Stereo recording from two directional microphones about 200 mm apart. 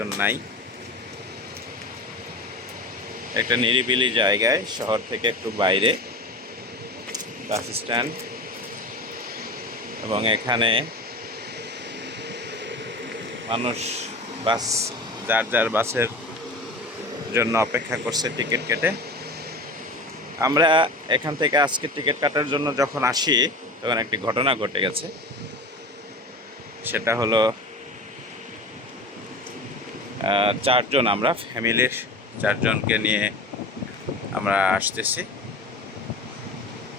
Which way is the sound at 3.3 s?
20° right (ahead or behind).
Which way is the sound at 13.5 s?
30° right (ahead or behind).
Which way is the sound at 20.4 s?
20° right (ahead or behind).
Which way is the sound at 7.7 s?
25° right (ahead or behind).